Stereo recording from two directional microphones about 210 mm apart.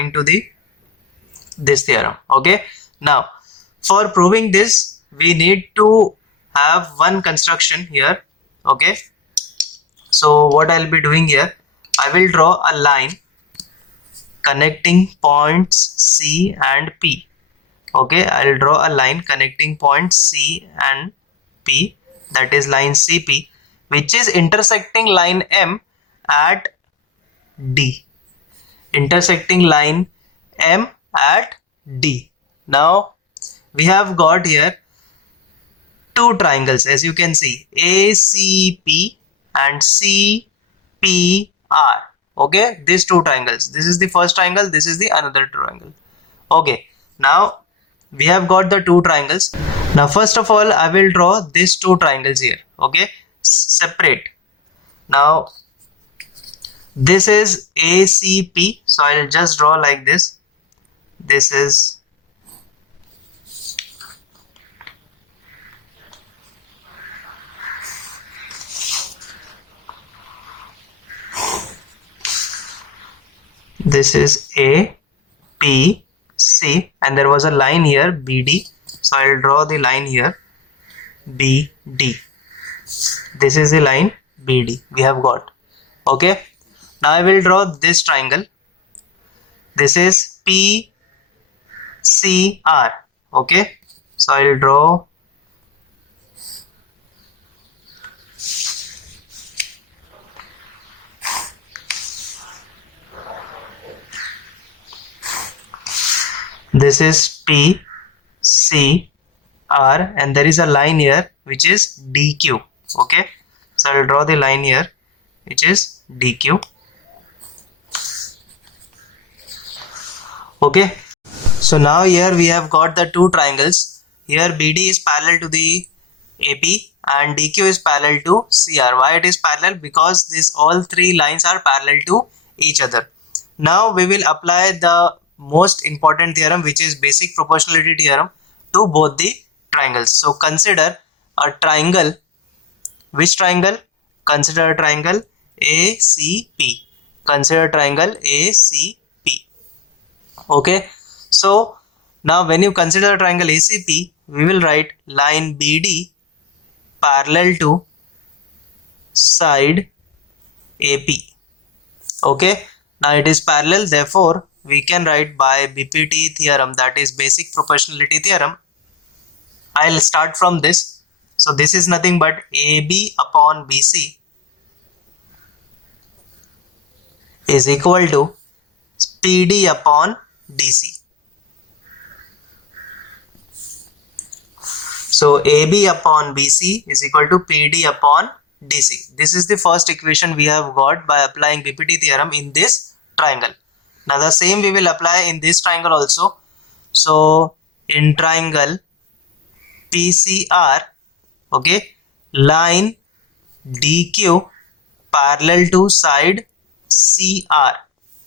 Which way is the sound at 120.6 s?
20° left (ahead or behind).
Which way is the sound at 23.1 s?
30° left (ahead or behind).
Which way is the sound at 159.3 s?
25° left (ahead or behind).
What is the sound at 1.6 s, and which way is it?
Speech, 25° left (ahead or behind).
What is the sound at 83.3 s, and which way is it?
Speech, 30° left (ahead or behind).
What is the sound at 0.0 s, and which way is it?
Speech, 25° left (ahead or behind).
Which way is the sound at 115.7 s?
25° left (ahead or behind).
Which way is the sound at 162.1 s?
25° left (ahead or behind).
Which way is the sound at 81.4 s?
30° left (ahead or behind).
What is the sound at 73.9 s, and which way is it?
Speech, 30° left (ahead or behind).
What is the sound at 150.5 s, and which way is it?
A man's voice, 25° left (ahead or behind).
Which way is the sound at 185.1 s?
20° left (ahead or behind).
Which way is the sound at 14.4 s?
30° left (ahead or behind).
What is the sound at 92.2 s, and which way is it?
Speech, 25° left (ahead or behind).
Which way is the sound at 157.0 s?
30° left (ahead or behind).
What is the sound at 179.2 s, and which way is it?
Speech, 25° left (ahead or behind).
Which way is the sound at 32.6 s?
20° left (ahead or behind).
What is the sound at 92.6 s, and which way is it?
Speech, 25° left (ahead or behind).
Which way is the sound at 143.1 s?
30° left (ahead or behind).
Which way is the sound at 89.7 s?
25° left (ahead or behind).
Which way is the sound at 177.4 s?
25° left (ahead or behind).